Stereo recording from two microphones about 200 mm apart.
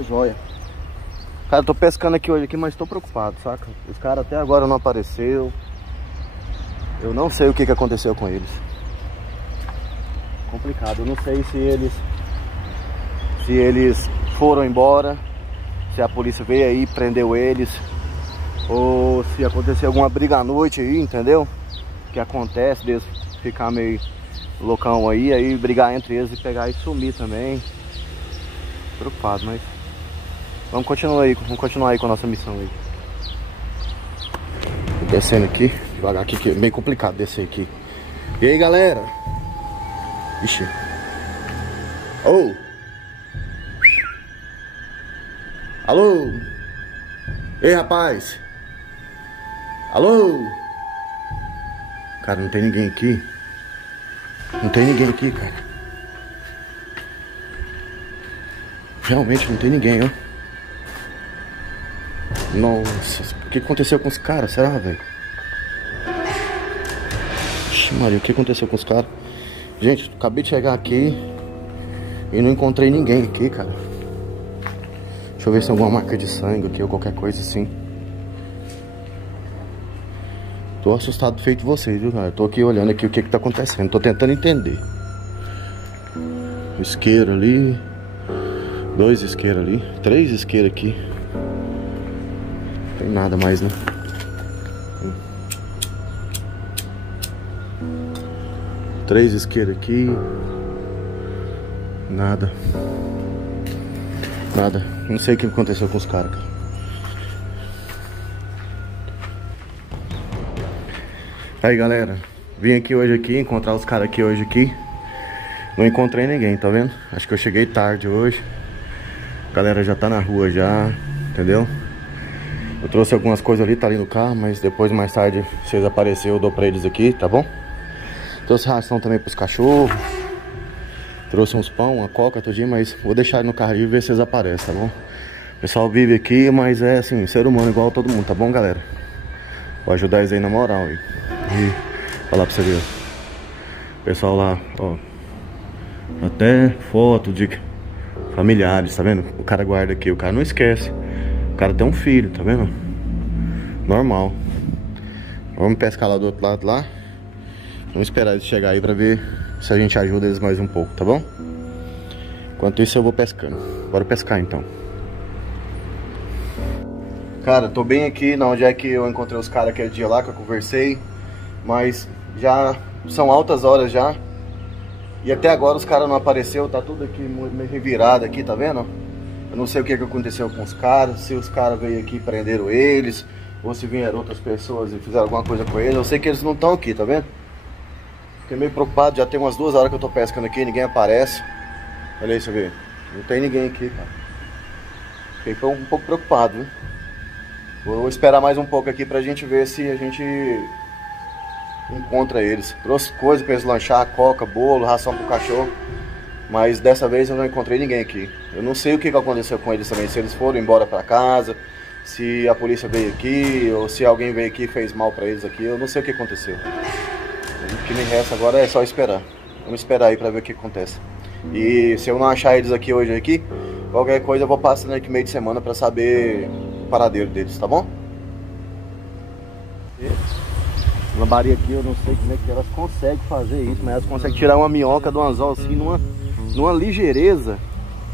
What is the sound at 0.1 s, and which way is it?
Speech, 50° left (ahead or behind).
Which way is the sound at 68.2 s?
30° right (ahead or behind).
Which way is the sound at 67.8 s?
35° right (ahead or behind).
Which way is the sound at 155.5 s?
15° right (ahead or behind).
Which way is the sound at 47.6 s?
20° right (ahead or behind).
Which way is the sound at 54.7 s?
25° right (ahead or behind).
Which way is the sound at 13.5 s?
10° right (ahead or behind).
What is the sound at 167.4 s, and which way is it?
A man's voice, 5° left (ahead or behind).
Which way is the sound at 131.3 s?
25° right (ahead or behind).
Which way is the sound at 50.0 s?
25° right (ahead or behind).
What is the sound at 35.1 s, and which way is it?
Speech, 15° right (ahead or behind).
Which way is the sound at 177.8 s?
5° left (ahead or behind).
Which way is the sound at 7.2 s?
10° right (ahead or behind).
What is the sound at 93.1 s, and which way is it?
Speech, 20° left (ahead or behind).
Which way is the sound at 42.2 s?
20° right (ahead or behind).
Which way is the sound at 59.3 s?
25° right (ahead or behind).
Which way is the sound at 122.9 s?
10° right (ahead or behind).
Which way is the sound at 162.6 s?
25° right (ahead or behind).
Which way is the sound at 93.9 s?
Centre (ahead or behind).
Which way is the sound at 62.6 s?
20° right (ahead or behind).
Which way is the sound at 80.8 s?
25° right (ahead or behind).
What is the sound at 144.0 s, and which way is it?
Speech, 10° right (ahead or behind).